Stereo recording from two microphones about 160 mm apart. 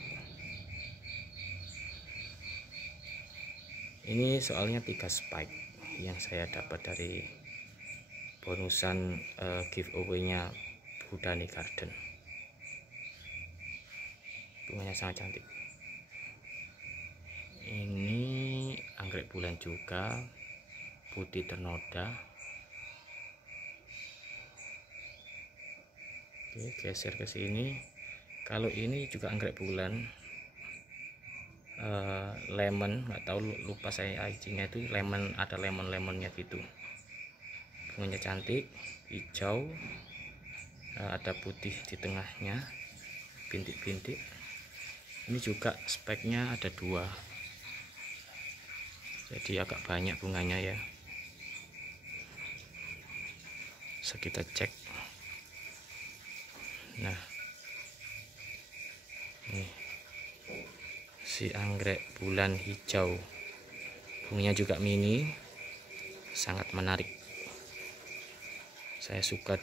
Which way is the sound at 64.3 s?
Centre (ahead or behind).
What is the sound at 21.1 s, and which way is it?
Speech, 10° left (ahead or behind).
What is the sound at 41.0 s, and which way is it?
Speech, 5° left (ahead or behind).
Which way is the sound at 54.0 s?
Centre (ahead or behind).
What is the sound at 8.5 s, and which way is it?
Speech, 15° left (ahead or behind).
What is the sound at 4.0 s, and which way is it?
Speech, 20° left (ahead or behind).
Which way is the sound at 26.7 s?
20° left (ahead or behind).